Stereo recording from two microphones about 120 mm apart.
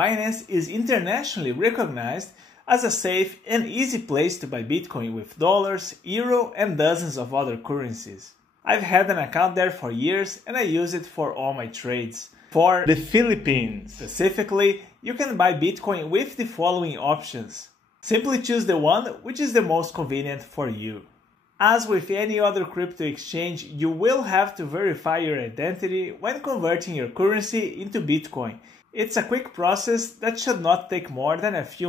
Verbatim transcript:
Binance is internationally recognized as a safe and easy place to buy Bitcoin with dollars, euro, and dozens of other currencies. I've had an account there for years and I use it for all my trades. For the Philippines specifically, you can buy Bitcoin with the following options. Simply choose the one which is the most convenient for you. As with any other crypto exchange, you will have to verify your identity when converting your currency into Bitcoin. It's a quick process that should not take more than a few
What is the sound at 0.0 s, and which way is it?
Speech, 35° right (ahead or behind).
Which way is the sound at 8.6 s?
35° right (ahead or behind).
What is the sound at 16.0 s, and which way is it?
Speech, 35° right (ahead or behind).